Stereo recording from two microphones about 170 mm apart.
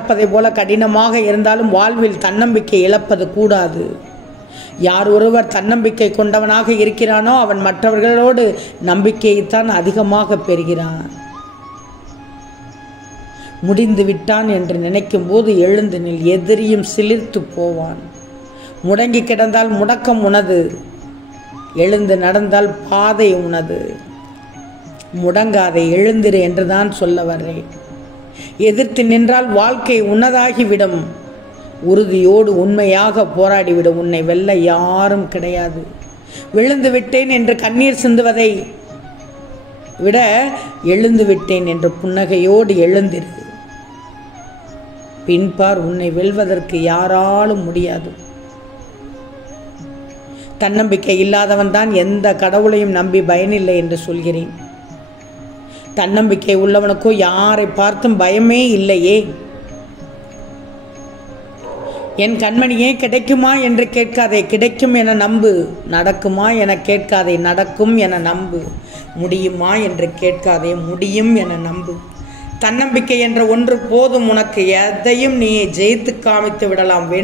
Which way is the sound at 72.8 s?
45° left (ahead or behind).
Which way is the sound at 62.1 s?
40° left (ahead or behind).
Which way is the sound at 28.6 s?
35° left (ahead or behind).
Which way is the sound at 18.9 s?
35° left (ahead or behind).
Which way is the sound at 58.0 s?
35° left (ahead or behind).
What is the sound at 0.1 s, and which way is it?
Speech, 35° left (ahead or behind).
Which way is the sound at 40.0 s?
35° left (ahead or behind).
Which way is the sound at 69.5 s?
45° left (ahead or behind).